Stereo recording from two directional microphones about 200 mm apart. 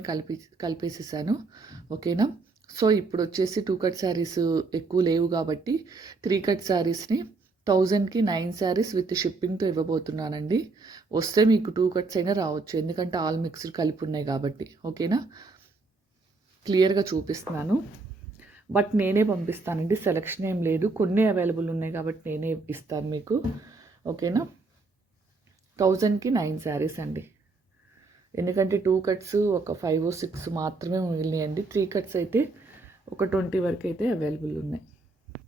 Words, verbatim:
కలిపి కలిపేసేసాను. ఓకేనా. సో ఇప్పుడు వచ్చేసి టూ కట్ శారీస్ ఎక్కువ లేవు కాబట్టి త్రీ కట్ శారీస్ని థౌజండ్కి నైన్ శారీస్ విత్ షిప్పింగ్తో ఇవ్వబోతున్నానండి. వస్తే మీకు టూ కట్స్ అయినా రావచ్చు, ఎందుకంటే ఆల్ మిక్స్డ్ కలిపి ఉన్నాయి కాబట్టి. ఓకేనా. క్లియర్గా చూపిస్తున్నాను. బట్ నేనే పంపిస్తానండి, సెలెక్షన్ ఏం లేదు, కొన్ని అవైలబుల్ ఉన్నాయి కాబట్టి నేనే ఇస్తాను మీకు. ఓకేనా. థౌజండ్కి నైన్ శారీస్ అండి, ఎందుకంటే టూ కట్స్ ఒక ఫైవ్ సిక్స్ మాత్రమే మిగిలినాయండి. త్రీ కట్స్ అయితే ఒక ట్వంటీ వరకు అయితే అవైలబుల్ ఉన్నాయి.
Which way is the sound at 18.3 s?
10° right (ahead or behind).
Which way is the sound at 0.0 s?
20° right (ahead or behind).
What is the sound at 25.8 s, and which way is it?
Speech, 15° right (ahead or behind).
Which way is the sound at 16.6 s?
20° right (ahead or behind).